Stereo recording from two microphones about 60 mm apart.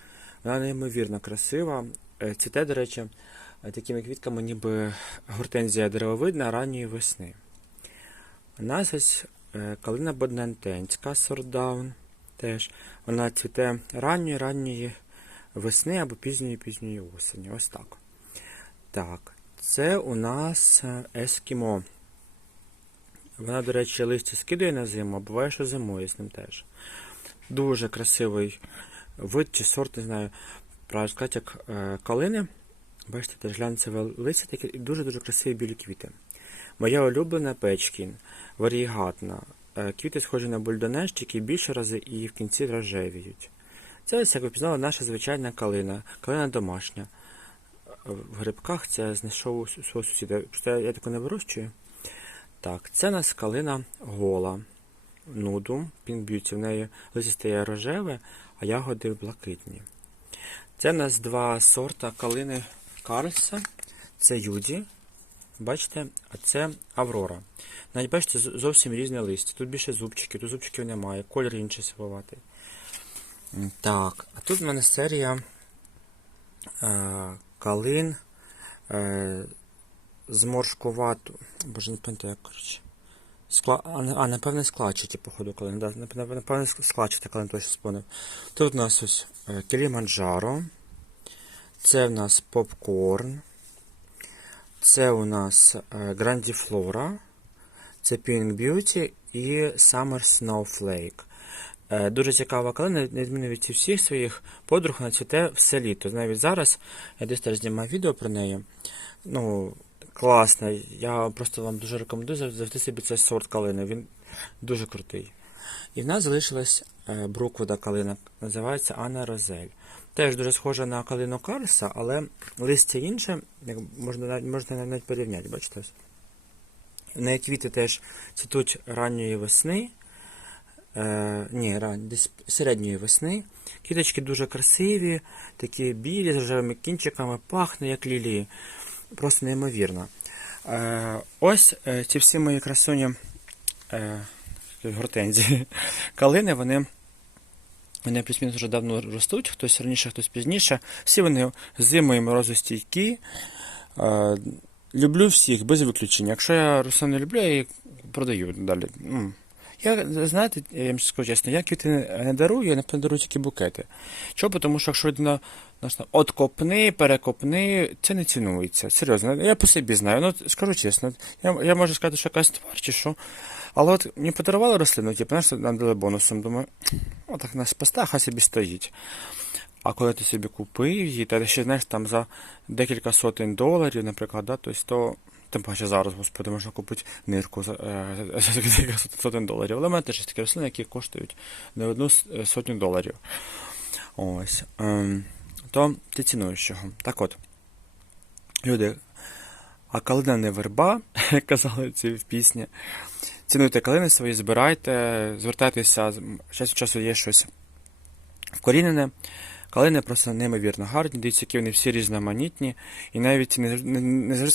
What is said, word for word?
Вона неймовірно красива. Цвіте, до речі, такими квітками, ніби гортензія деревовидна ранньої весни. У нас ось калина боднантенська, сортдаун теж. Вона цвіте ранньої-ранньої весни або пізньої-пізньої осені. Ось так. Так, це у нас ескімо. Вона, до речі, листя скидає на зиму, а буває, що зимує з ним теж. Дуже красивий вид чи сорт, не знаю, правильно сказати, як е, калини. Бачите, теж глянцеве листя, такі і дуже-дуже красиві білі квіти. Моя улюблена печкін, варігатна. Е, квіти схожі на бульдонеш, тільки більше рази і в кінці рожевіють. Це, як ви пізнали, наша звичайна калина. Калина домашня. В грибках це знайшов у свого сусіда. Просто я таку не вирощую. Так, це у нас калина гола. Нуду, Pink Beauty. В неї листя стає рожеве, а ягоди блакитні. Це у нас два сорта калини Карлса. Це Юді, бачите, а це Аврора. Навіть бачите, зовсім різне листя. Тут більше зубчиків, тут зубчиків немає, колір інший сивуватий. Так, а тут в мене серія е, калин е, зморшкувату. Боже, не пам'ятаю, коротше. Скла... А, напевне, складчаті, походу, калин. Да, напевне, складчаті калин, точно спомнив. Тут у нас ось Кіліманджаро. Це у нас попкорн. Це у нас Грандіфлора. Це Pink Beauty і Summer Snowflake. Дуже цікава калина, не відмінно від всіх своїх подруг, вона цвіте все літо. Навіть зараз я десь теж знімаю відео про неї. Ну, класно. Я просто вам дуже рекомендую завжди собі цей сорт калини. Він дуже крутий. І в нас залишилась Бруквуда калина. Називається Анна Розель. Теж дуже схожа на калину Карлса, але листя інше. Можна, можна навіть порівняти, бачите? В неї квіти теж цвітуть ранньої весни. Е, ні, ран, десь середньої весни. Квіточки дуже красиві, такі білі, з рожевими кінчиками, пахне як лілії. Просто неймовірно. Е, ось е, ці всі мої красуні е, гортензії. Калини, вони, вони плюс-мінус вже давно ростуть, хтось раніше, хтось пізніше. Всі вони зимою морозостійкі. Е, люблю всіх, без виключення. Якщо я рослину не люблю, я їх продаю далі. Я, знаєте, я вам скажу чесно, я квіти не дарую, я не дарую тільки букети. Чого? Тому що якщо людина откопни, перекопни, це не цінується. Серйозно, я по собі знаю. Ну, скажу чесно, я, я можу сказати, що якась твар чи що. Але от мені подарували рослину, типу, знаєш, нам дали бонусом. Думаю, отак на спаста, хай собі стоїть. А коли ти собі купив її, та ще, знаєш, там за декілька сотень доларів, наприклад, да, то, то тим паче зараз, господи, можна купити нирку за, за, за декілька сотень доларів. Але в мене теж такі рослини, які коштують не одну сотню доларів. Ось. Ем, то ти цінуєш його. Так от, люди, а калина не верба, як казали ці в пісні. Цінуйте калини свої, збирайте, звертайтеся, час від часу є щось вкорінене. Калини просто неймовірно гарні, дивіться, які вони всі різноманітні, і навіть не, не, не завжди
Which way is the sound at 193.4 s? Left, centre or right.
Right.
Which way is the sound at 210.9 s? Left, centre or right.
Right.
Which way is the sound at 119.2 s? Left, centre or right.
Right.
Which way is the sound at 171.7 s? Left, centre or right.
Right.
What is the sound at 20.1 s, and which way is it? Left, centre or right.
Speech, right.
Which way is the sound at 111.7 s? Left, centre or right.
Centre.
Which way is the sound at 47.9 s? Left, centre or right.
Centre.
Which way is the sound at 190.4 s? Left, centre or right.
Centre.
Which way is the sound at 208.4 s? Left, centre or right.
Right.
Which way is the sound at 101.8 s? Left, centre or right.
Right.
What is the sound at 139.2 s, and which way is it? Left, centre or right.
Speech, right.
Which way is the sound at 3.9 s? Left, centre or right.
Left.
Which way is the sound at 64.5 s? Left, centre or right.
Right.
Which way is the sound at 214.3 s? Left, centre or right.
Right.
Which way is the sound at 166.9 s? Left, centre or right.
Left.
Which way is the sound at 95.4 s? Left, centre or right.
Right.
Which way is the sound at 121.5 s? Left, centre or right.
Right.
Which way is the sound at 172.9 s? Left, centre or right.
Right.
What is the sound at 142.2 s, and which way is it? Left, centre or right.
Speech, right.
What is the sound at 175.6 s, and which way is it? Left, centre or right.
Speech, right.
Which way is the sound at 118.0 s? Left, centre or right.
Right.